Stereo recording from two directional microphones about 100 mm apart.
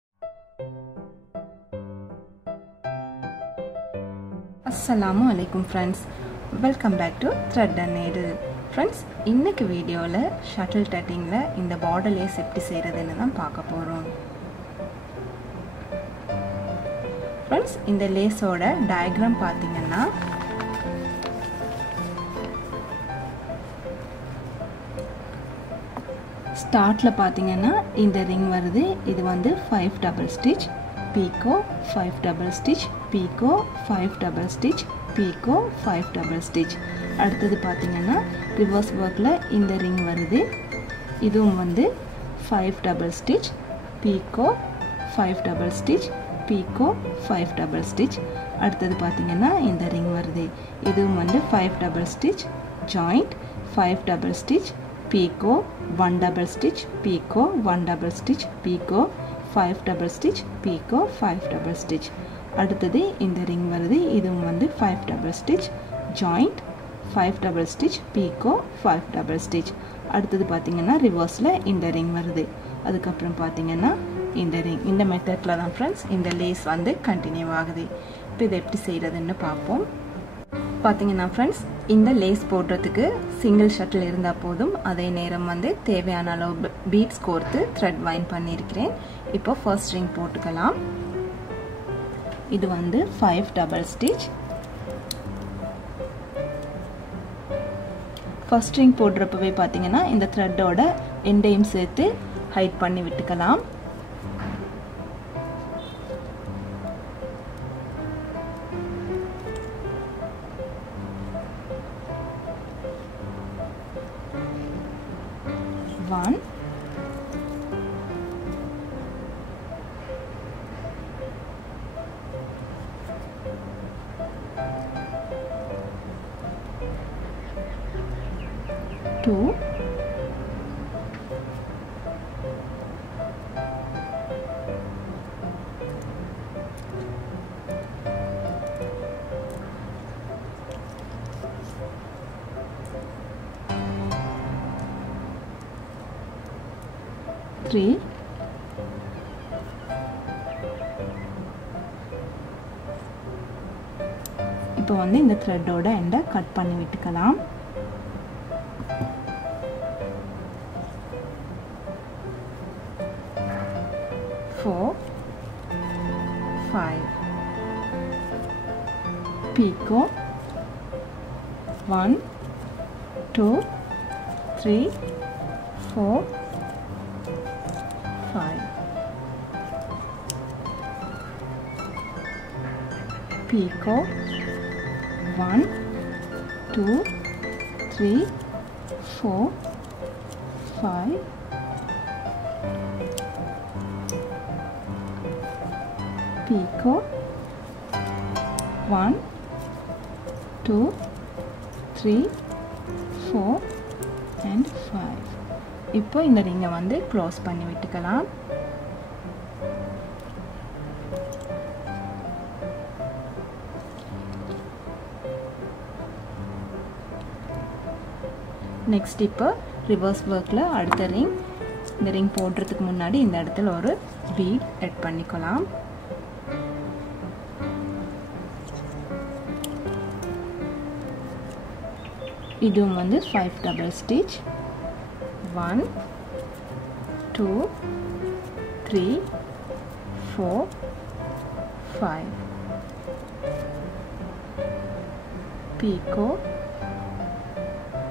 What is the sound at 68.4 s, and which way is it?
Speech, 60° left (ahead or behind).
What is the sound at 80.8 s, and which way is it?
A woman's voice, 10° right (ahead or behind).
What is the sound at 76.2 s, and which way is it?
A woman's voice, 10° right (ahead or behind).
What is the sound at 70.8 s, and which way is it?
Speech, 60° left (ahead or behind).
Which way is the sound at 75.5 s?
Centre (ahead or behind).